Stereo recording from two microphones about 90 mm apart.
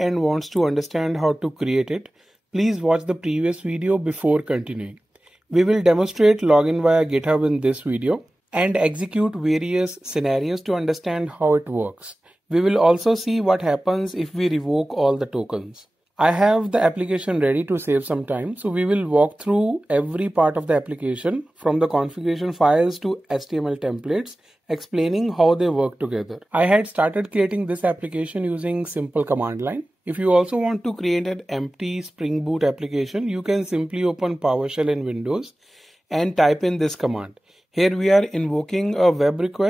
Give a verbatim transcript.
and wants to understand how to create it, please watch the previous video before continuing. We will demonstrate login via GitHub in this video and execute various scenarios to understand how it works. We will also see what happens if we revoke all the tokens. I have the application ready to save some time, so we will walk through every part of the application from the configuration files to H T M L templates, explaining how they work together. I had started creating this application using simple command line. If you also want to create an empty Spring Boot application, you can simply open PowerShell in Windows and type in this command. Here we are invoking a web request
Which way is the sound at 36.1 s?
Centre (ahead or behind).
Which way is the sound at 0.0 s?
Centre (ahead or behind).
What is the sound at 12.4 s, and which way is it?
Speech, 5° right (ahead or behind).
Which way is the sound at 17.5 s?
20° right (ahead or behind).